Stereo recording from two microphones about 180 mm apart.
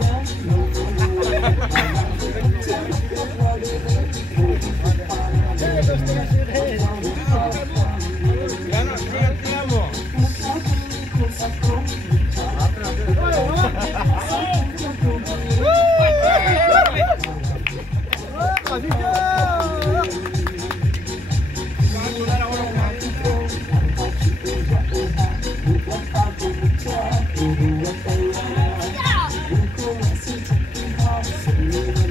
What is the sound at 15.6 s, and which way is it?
Music, 25° right (ahead or behind).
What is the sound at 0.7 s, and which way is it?
Music, 35° right (ahead or behind).